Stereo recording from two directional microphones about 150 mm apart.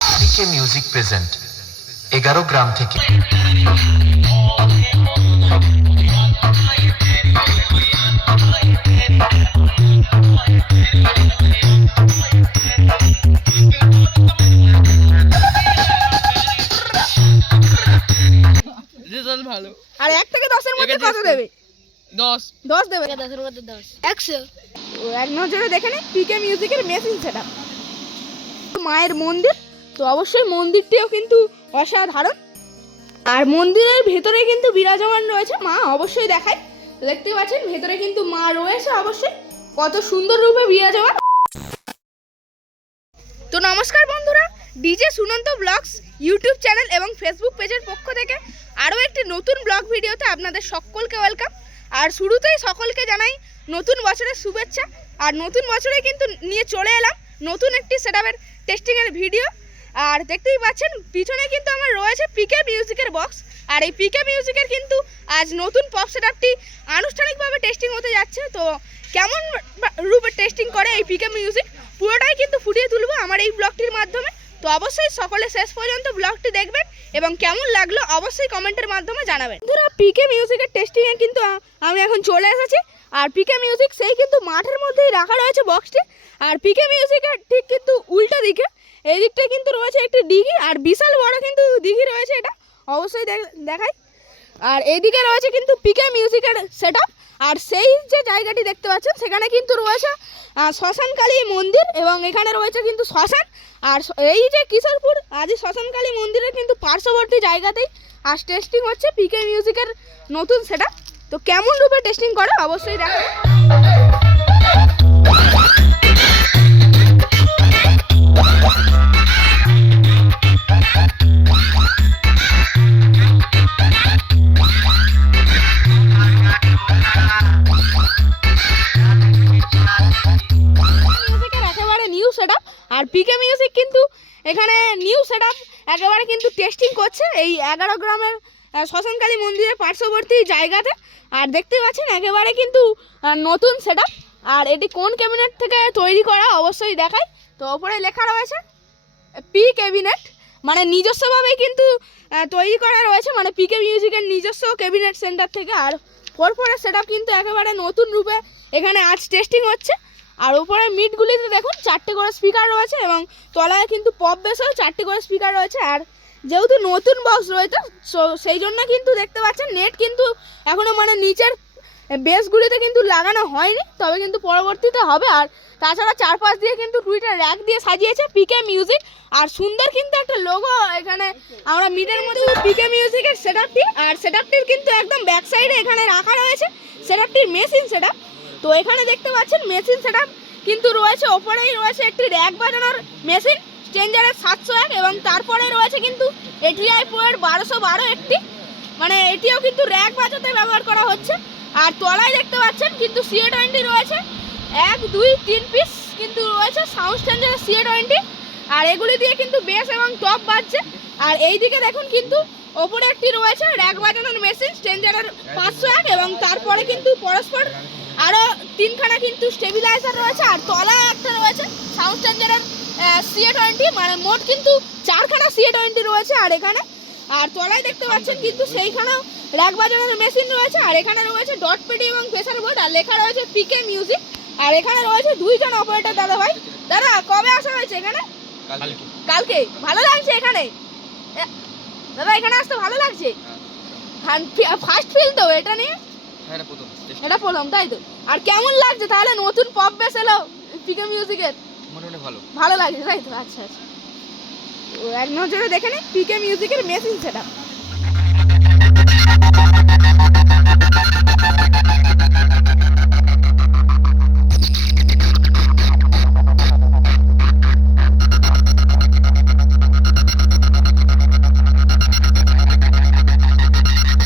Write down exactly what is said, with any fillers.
Decay music present এগারো গ্রাম থেকে result ভালো। আর এক থেকে দশের মধ্যে কত দেবে? দশ। দশ দেবে? দশের মধ্যে দশ। একশো। ও এক নজরে দেখে নে পিকে মিউজিকের মেশিন সেটআপ। মায়ের মন্দির, তো অবশ্যই মন্দিরটিও কিন্তু অসাধারণ। আর মন্দিরের ভেতরে কিন্তু বিরাজমান রয়েছে মা, অবশ্যই দেখাই। দেখতে পাচ্ছেন ভেতরে কিন্তু মা রয়েছে, অবশ্যই কত সুন্দর রূপে বিরাজমান। তো নমস্কার বন্ধুরা, DJ Sunanta blogs YouTube channel এবং ফেসবুক পেজের পক্ষ থেকে আরও একটি নতুন ব্লগ ভিডিওতে আপনাদের সকলকে ওয়েলকাম। আর শুরুতেই সকলকে জানাই নতুন বছরের শুভেচ্ছা। আর নতুন বছরে কিন্তু নিয়ে চলে এলাম নতুন একটি সেটআপের টেস্টিংয়ের ভিডিও। আর দেখতেই পাচ্ছেন পিছনে কিন্তু আমার রয়েছে পিকে মিউজিকের বক্স। আর এই পিকে মিউজিকের কিন্তু আজ নতুন পপ সেটআপটি আনুষ্ঠানিকভাবে টেস্টিং হতে যাচ্ছে। তো কেমন রূপে টেস্টিং করে এই পিকে মিউজিক পুরোটাই কিন্তু ফুটিয়ে তুলবো আমার এই ব্লগটির মাধ্যমে। তো অবশ্যই সকলে শেষ পর্যন্ত ব্লগটি দেখবেন এবং কেমন লাগলো অবশ্যই কমেন্টের মাধ্যমে জানাবেন। বন্ধুরা পিকে মিউজিকের টেস্টিংয়ে কিন্তু আমি এখন চলে এসেছি। আর পিকে মিউজিক সেই কিন্তু মাঠের মধ্যেই রাখা রয়েছে বক্সটি। আর পিকে মিউজিকের ঠিক কিন্তু উল্টো দিকে এই দিকটায় কিন্তু রয়েছে একটি দিঘি, আর বিশাল বড় কিন্তু দিঘি রয়েছে, এটা অবশ্যই দেখাই। আর এইদিকে রয়েছে কিন্তু পিকে মিউজিকের সেটআপ। আর সেই যে জায়গাটি দেখতে পাচ্ছেন সেখানে কিন্তু রয়েছে শ্মশানকালী মন্দির এবং এখানে রয়েছে কিন্তু শ্মশান। আর এই যে কিশোরপুর আদি শ্মশানকালী মন্দিরের কিন্তু পার্শ্ববর্তী জায়গাতেই আজ টেস্টিং হচ্ছে পিকে মিউজিকের নতুন সেটআপ। তো কেমন রূপে টেস্টিং করে অবশ্যই দেখাবো। আর পিকে মিউজিক কিন্তু এখানে নিউ সেটআপ একেবারে কিন্তু টেস্টিং করছে এই এগারো গ্রামের শ্মশানকালী মন্দিরের পার্শ্ববর্তী জায়গাতে। আর দেখতে পাচ্ছেন একেবারে কিন্তু নতুন সেটআপ। আর এটি কোন ক্যাবিনেট থেকে তৈরি করা অবশ্যই দেখাই। তো ওপরে লেখা রয়েছে পি ক্যাবিনেট, মানে নিজস্বভাবেই কিন্তু তৈরি করা রয়েছে, মানে পিকে মিউজিকের নিজস্ব ক্যাবিনেট সেন্টার থেকে। আর ফোর ফোরের সেটআপ কিন্তু একেবারে নতুন রূপে এখানে আজ টেস্টিং হচ্ছে। আর উপরে মিটগুলিতে দেখুন চারটে করে স্পিকার রয়েছে এবং তলায় কিন্তু পপ বেসও চারটে করে স্পিকার রয়েছে। আর যেহেতু নতুন বক্স রয়েছে সেই জন্য কিন্তু দেখতে পাচ্ছেন নেট কিন্তু এখনও মানে নিচের বেসগুলিতে কিন্তু লাগানো হয়নি, তবে কিন্তু পরবর্তীতে হবে। আর তাছাড়া চারপাশ দিয়ে কিন্তু দুইটা র্যাক দিয়ে সাজিয়েছে পিকে মিউজিক। আর সুন্দর কিন্তু একটা লোগো এখানে আমরা মিটের মধ্যে পিকে মিউজিকের সেটআপটি। আর সেটআপটির কিন্তু একদম ব্যাক সাইডে এখানে রাখা রয়েছে সেটআপটির মেশিন সেটআপ। তো এখানে দেখতে পাচ্ছেন মেশিন সেটআপ কিন্তু রয়েছে, ওপরেই রয়েছে একটি র্যাক বাজানোর মেশিন স্ট্রেঞ্জারের সাতশো এক এবং তারপরে রয়েছে কিন্তু এটিআই প্রোয়ের বারোশো বারো একটি, মানে এটিও কিন্তু র্যাক বাজাতে ব্যবহার করা হচ্ছে। আর তলায় দেখতে পাচ্ছেন কিন্তু সিএ টোয়েন্টি রয়েছে এক দুই তিন পিস কিন্তু রয়েছে সাউন্ড স্ট্রেঞ্জারের সিএ টোয়েন্টি। আর এগুলি দিয়ে কিন্তু বেস এবং টপ বাজছে। আর এই দিকে দেখুন কিন্তু ওপরে একটি রয়েছে র্যাক বাজানোর মেশিন স্ট্রেঞ্জারের পাঁচশো এক এবং তারপরে কিন্তু পরস্পর আরও তিনখানা কিন্তু স্টেবিলাইজার রয়েছে। আর তলায় একটা রয়েছে সাউন্ড স্ট্রেঞ্জারের সিএ টোয়েন্টি, মানে মোট কিন্তু চারখানা সিএ টোয়েন্টি রয়েছে। আর এখানে আর তলায় দেখতে পাচ্ছেন কিন্তু সেইখানেও র্যাক বাজানোর মেশিন রয়েছে। আর এখানে রয়েছে ডট পেডি এবং প্রেসার বোর্ড, আর লেখা রয়েছে পিকে মিউজিক। আর এখানে রয়েছে দুইজন অপারেটর দাদা ভাই। দাদা কবে আসা হয়েছে এখানে? কালকে। ভালো লাগছে এখানে দাদা? এখানে আসতে ভালো লাগছে? ফার্স্ট ফিল তো এটা নিয়ে? এটা প্রথম, তাই তো? আর কেমন লাগছে তাহলে নতুন পপ বেস এলো পিকে মিউজিকের? মোটামুটি ভালো ভালো লাগছে, তাই তো? আচ্ছা আচ্ছা, এক নজরে দেখে নে পিকে মিউজিকের মেশিন সেটআপ।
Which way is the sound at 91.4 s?
65° left (ahead or behind).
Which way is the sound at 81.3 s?
50° left (ahead or behind).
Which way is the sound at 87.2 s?
20° left (ahead or behind).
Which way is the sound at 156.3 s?
20° left (ahead or behind).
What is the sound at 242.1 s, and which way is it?
A woman's voice, 15° left (ahead or behind).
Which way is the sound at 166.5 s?
35° left (ahead or behind).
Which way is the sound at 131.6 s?
40° left (ahead or behind).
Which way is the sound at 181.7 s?
35° left (ahead or behind).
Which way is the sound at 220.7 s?
35° left (ahead or behind).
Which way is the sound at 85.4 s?
55° left (ahead or behind).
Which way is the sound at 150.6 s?
35° left (ahead or behind).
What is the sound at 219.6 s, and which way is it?
Speech, 20° left (ahead or behind).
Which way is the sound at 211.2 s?
25° left (ahead or behind).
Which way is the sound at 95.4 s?
30° left (ahead or behind).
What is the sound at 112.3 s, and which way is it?
A woman's voice, centre (ahead or behind).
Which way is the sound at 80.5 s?
35° left (ahead or behind).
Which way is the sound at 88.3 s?
60° left (ahead or behind).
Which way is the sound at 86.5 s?
40° left (ahead or behind).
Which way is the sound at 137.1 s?
65° left (ahead or behind).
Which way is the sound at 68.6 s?
5° left (ahead or behind).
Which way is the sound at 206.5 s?
25° left (ahead or behind).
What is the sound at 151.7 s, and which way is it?
Speech, 75° left (ahead or behind).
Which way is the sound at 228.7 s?
35° left (ahead or behind).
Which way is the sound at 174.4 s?
35° left (ahead or behind).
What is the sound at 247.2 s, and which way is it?
A woman's voice, 25° left (ahead or behind).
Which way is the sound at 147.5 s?
20° left (ahead or behind).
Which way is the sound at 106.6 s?
60° left (ahead or behind).